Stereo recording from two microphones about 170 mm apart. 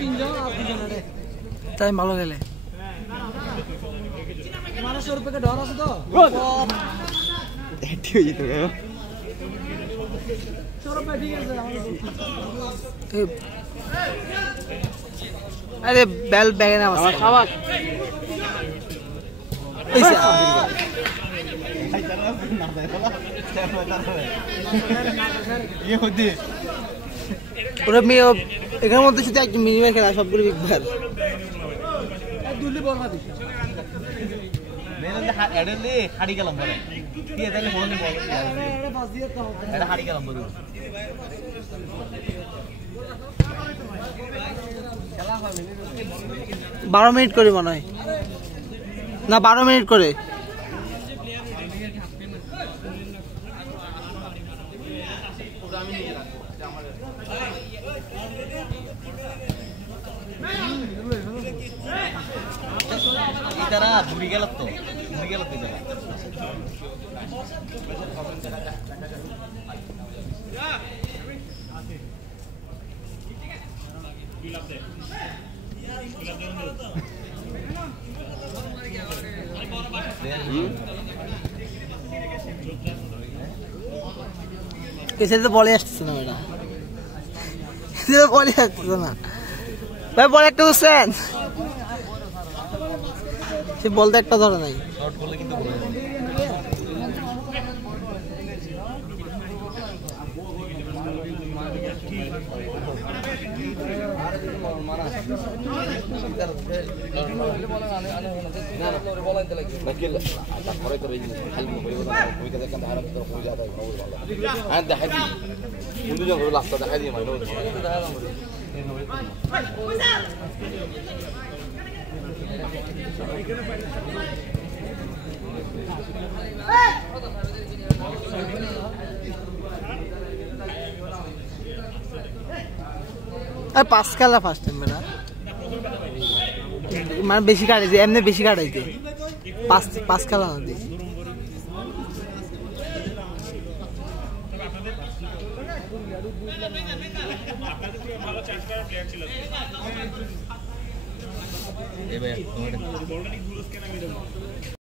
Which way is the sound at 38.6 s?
45° left (ahead or behind).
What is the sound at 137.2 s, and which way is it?
A man's voice, 20° left (ahead or behind).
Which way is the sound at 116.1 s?
30° left (ahead or behind).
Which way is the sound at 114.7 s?
40° left (ahead or behind).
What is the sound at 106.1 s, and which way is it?
Speech, 65° left (ahead or behind).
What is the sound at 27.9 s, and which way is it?
Speech, 5° left (ahead or behind).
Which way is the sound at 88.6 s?
20° left (ahead or behind).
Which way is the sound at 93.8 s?
25° left (ahead or behind).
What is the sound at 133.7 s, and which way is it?
Speech, 15° left (ahead or behind).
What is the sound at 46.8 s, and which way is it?
Speech, 15° right (ahead or behind).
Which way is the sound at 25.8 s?
85° right.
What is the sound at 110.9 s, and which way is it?
Speech, 45° left (ahead or behind).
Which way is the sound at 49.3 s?
10° left (ahead or behind).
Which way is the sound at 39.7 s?
70° right (ahead or behind).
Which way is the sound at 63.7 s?
90° right.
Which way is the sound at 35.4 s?
75° right (ahead or behind).